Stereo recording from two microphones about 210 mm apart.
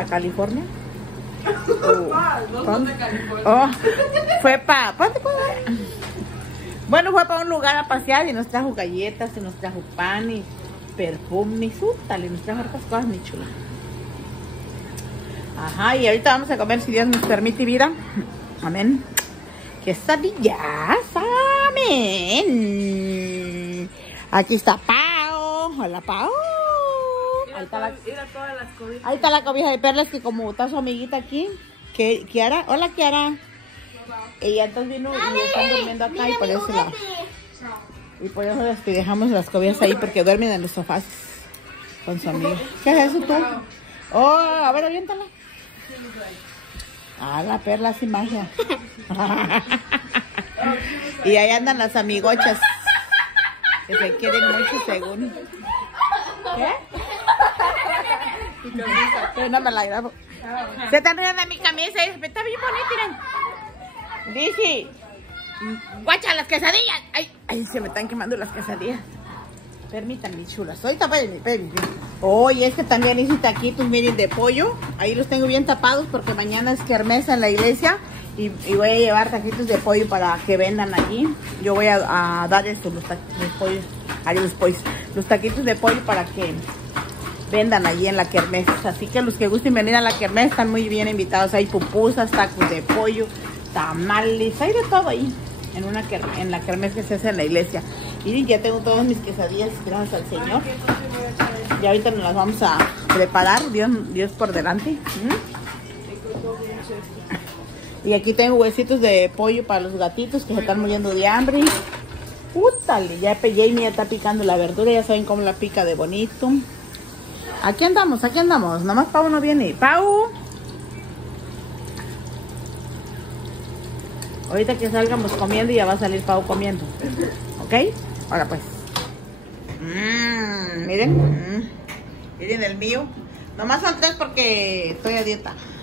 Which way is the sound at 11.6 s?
Centre (ahead or behind).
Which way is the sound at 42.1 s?
35° left (ahead or behind).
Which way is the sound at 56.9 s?
20° left (ahead or behind).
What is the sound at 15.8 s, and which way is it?
A woman's voice, 5° left (ahead or behind).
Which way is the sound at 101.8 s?
35° left (ahead or behind).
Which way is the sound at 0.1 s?
10° left (ahead or behind).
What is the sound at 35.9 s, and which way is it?
Speech, 40° left (ahead or behind).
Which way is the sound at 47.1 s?
40° left (ahead or behind).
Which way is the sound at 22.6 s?
5° left (ahead or behind).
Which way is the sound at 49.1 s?
30° left (ahead or behind).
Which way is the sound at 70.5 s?
20° left (ahead or behind).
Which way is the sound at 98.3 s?
35° left (ahead or behind).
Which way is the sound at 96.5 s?
5° left (ahead or behind).